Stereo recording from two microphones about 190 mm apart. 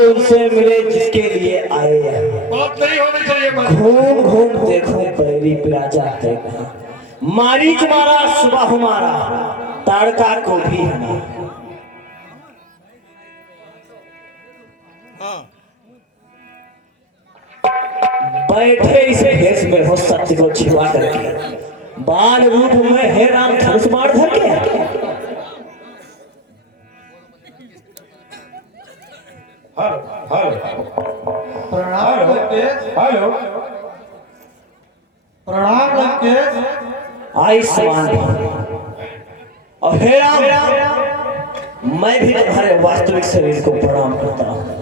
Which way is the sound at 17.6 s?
35° right (ahead or behind).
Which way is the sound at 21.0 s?
60° right (ahead or behind).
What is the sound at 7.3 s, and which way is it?
A man's voice, 40° right (ahead or behind).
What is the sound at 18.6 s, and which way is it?
A man's voice, 40° right (ahead or behind).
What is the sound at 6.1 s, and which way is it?
A man's voice, 40° right (ahead or behind).